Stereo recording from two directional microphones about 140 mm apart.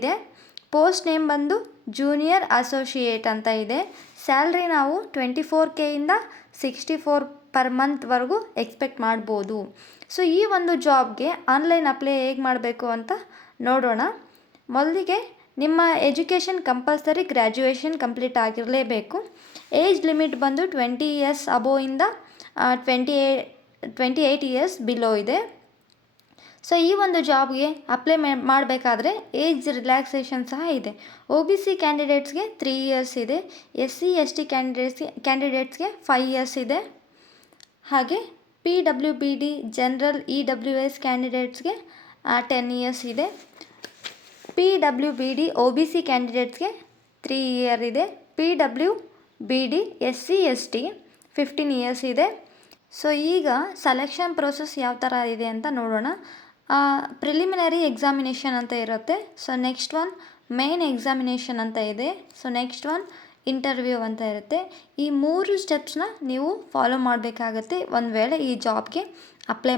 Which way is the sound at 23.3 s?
25° left (ahead or behind).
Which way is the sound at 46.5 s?
20° left (ahead or behind).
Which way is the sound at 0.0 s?
25° left (ahead or behind).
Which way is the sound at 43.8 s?
90° left.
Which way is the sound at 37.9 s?
30° left (ahead or behind).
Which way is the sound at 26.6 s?
25° left (ahead or behind).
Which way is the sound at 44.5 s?
25° left (ahead or behind).